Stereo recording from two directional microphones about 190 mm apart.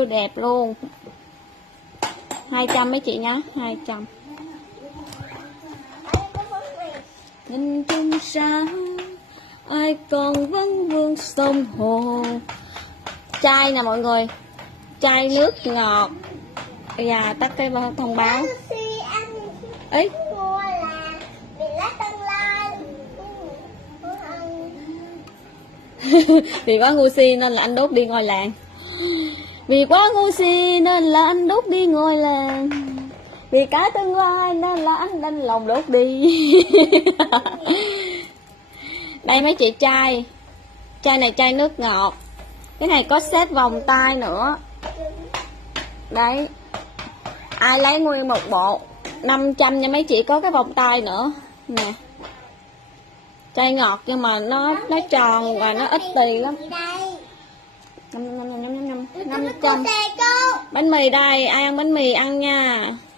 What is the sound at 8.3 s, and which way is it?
A woman's voice, 35° left (ahead or behind).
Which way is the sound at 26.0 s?
30° left (ahead or behind).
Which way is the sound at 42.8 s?
25° left (ahead or behind).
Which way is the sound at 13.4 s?
20° left (ahead or behind).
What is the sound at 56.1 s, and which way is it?
A woman's voice, 20° left (ahead or behind).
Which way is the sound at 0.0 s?
25° left (ahead or behind).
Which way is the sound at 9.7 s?
30° left (ahead or behind).